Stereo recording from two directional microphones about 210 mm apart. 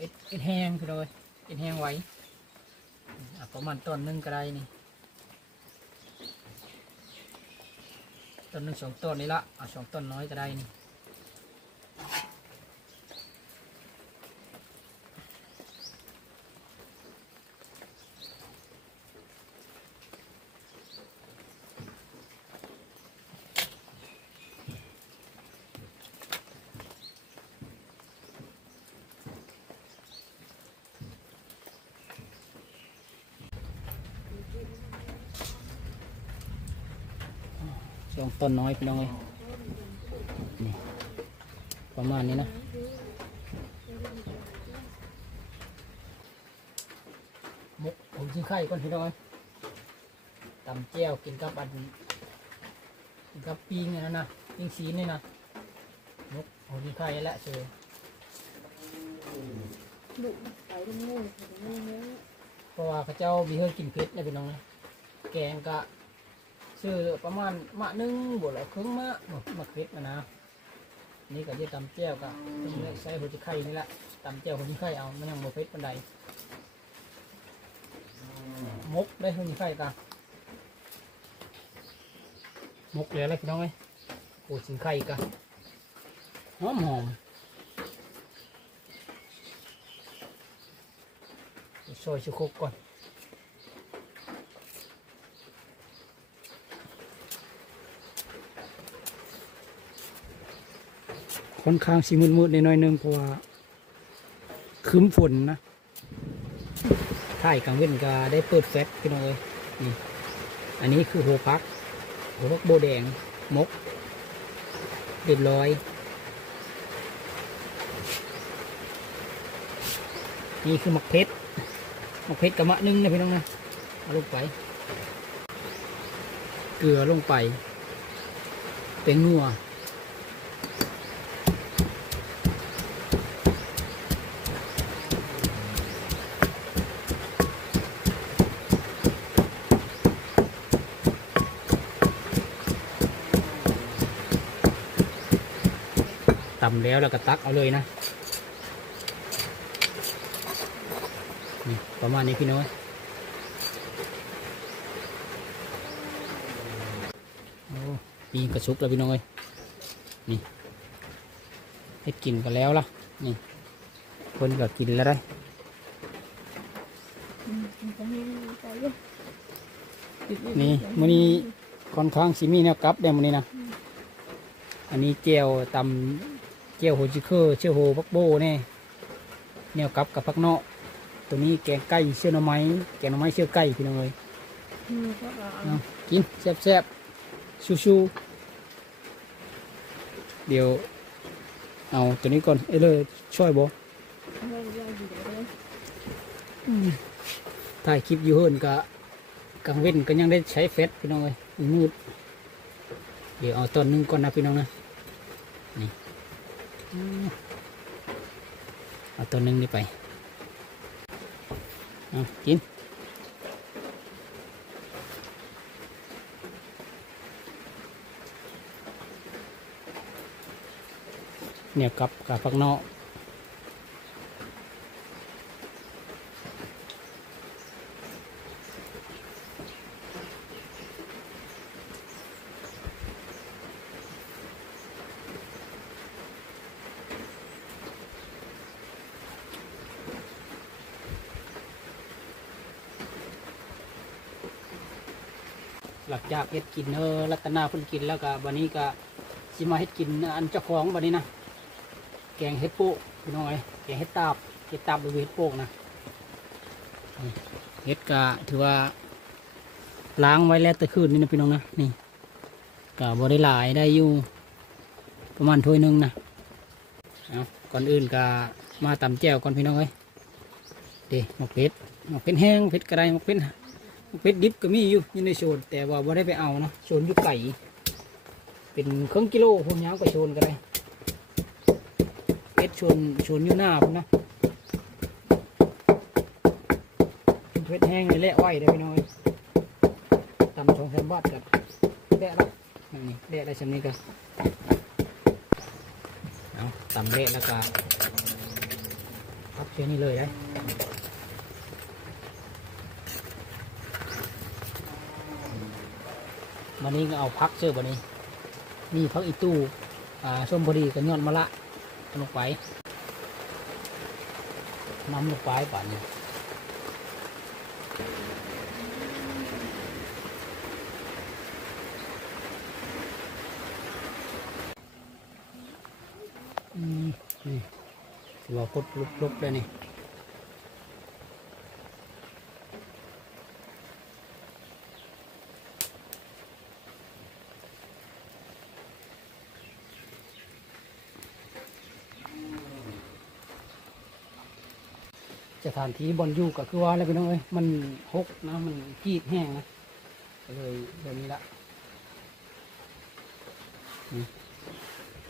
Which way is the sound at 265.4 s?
50° left (ahead or behind).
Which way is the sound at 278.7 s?
35° left (ahead or behind).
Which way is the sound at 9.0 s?
Centre (ahead or behind).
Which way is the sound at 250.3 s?
5° left (ahead or behind).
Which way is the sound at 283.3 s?
45° left (ahead or behind).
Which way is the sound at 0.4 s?
Centre (ahead or behind).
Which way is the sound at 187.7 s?
30° left (ahead or behind).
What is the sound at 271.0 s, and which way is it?
Speech, 45° left (ahead or behind).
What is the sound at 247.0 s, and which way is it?
Speech, 5° left (ahead or behind).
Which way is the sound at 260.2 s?
50° left (ahead or behind).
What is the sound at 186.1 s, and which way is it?
Speech, 20° left (ahead or behind).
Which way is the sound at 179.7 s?
5° left (ahead or behind).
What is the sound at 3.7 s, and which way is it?
Speech, 5° left (ahead or behind).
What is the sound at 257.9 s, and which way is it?
Speech, 60° left (ahead or behind).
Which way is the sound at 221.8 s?
30° left (ahead or behind).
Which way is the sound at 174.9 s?
10° left (ahead or behind).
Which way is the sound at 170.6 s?
30° left (ahead or behind).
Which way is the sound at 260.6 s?
55° left (ahead or behind).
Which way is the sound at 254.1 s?
10° left (ahead or behind).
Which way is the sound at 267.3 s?
50° left (ahead or behind).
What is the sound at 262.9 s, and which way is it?
Speech, 30° left (ahead or behind).